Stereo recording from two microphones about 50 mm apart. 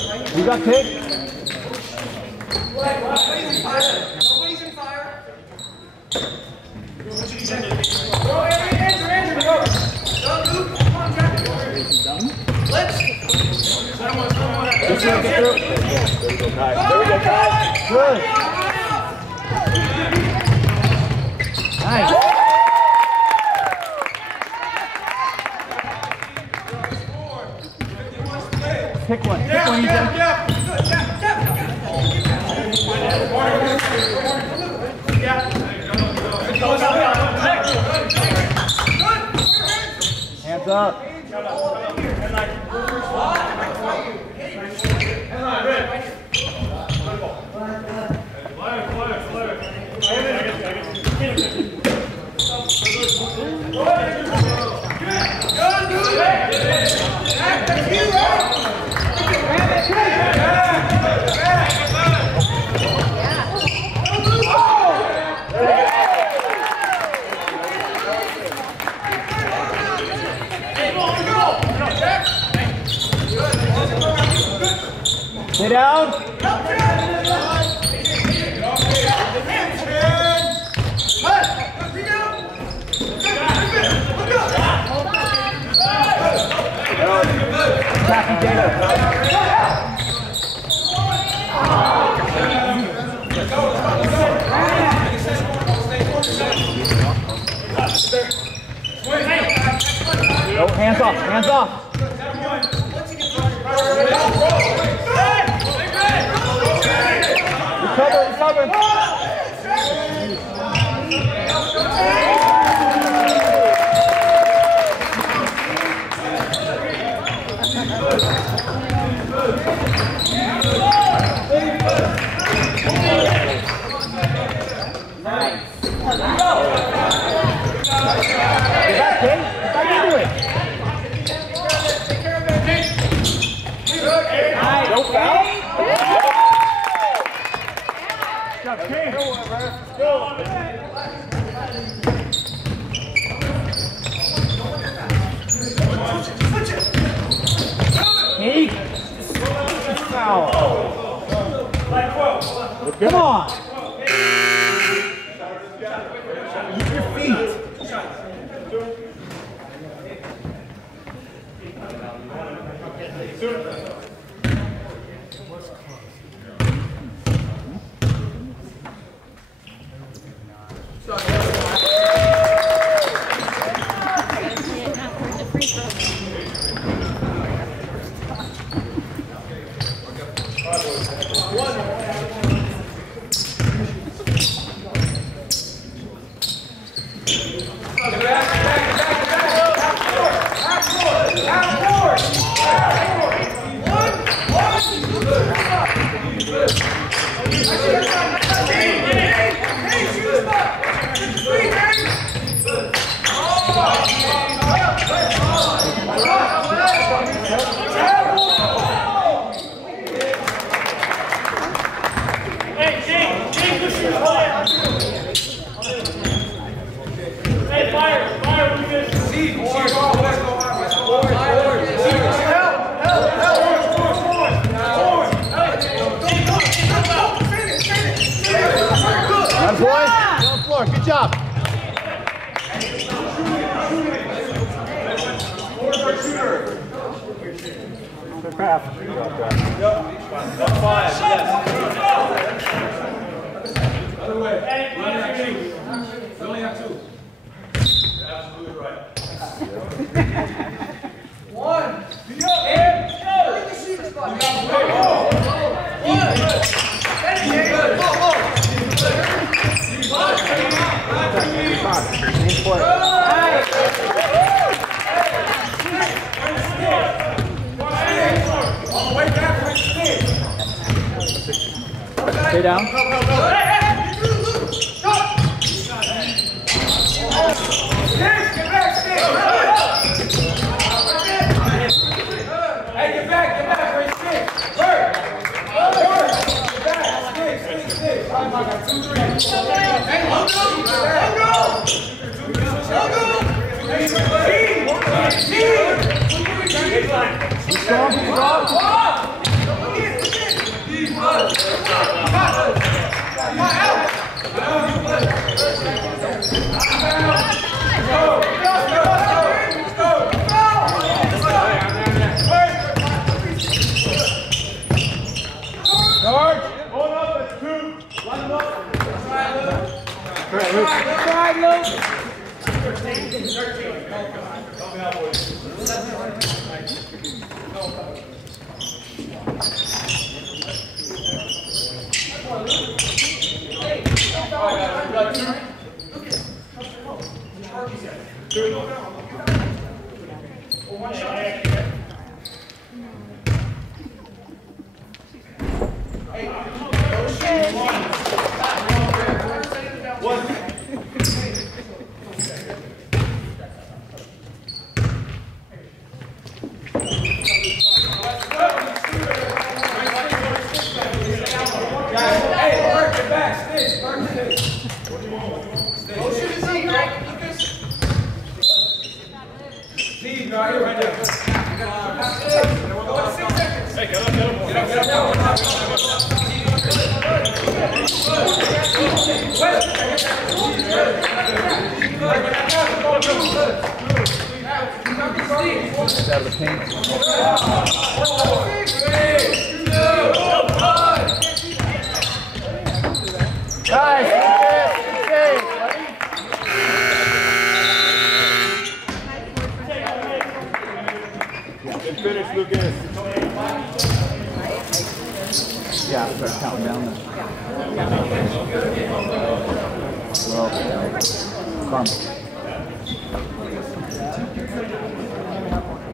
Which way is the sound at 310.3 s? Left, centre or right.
Centre.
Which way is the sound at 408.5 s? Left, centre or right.
Right.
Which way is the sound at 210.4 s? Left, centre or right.
Centre.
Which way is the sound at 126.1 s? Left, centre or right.
Centre.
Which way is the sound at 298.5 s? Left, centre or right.
Centre.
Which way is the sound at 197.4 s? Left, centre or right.
Centre.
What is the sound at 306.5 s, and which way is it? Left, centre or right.
Speech, centre.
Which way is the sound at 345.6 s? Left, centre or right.
Centre.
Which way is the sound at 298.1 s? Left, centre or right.
Centre.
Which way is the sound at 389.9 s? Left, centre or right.
Centre.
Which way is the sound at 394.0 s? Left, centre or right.
Centre.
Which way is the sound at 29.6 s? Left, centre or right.
Centre.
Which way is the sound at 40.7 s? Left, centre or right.
Centre.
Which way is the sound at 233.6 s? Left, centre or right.
Centre.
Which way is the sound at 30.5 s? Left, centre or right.
Centre.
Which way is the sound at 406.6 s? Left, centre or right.
Right.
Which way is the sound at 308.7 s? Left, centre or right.
Centre.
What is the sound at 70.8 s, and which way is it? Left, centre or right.
Basketball bounce, centre.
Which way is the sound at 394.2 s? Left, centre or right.
Right.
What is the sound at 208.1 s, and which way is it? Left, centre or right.
Basketball bounce, centre.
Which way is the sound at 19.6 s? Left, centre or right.
Centre.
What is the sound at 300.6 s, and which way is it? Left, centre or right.
Basketball bounce, centre.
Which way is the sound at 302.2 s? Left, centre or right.
Centre.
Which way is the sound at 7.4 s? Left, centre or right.
Centre.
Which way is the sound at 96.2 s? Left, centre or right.
Centre.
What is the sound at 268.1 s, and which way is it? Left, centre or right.
Basketball bounce, centre.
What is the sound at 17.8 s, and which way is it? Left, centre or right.
Speech, centre.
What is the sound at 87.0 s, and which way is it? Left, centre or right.
Basketball bounce, centre.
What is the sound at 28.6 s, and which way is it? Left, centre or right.
Basketball bounce, centre.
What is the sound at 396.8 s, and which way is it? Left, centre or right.
Music, centre.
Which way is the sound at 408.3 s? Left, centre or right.
Centre.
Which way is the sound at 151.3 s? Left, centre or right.
Centre.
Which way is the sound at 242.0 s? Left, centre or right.
Centre.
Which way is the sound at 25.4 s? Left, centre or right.
Right.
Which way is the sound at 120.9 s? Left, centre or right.
Centre.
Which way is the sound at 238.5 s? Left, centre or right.
Right.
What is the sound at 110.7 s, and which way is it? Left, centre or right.
Basketball bounce, centre.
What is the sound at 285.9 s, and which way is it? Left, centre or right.
Basketball bounce, centre.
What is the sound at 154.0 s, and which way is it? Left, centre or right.
Buzzer, centre.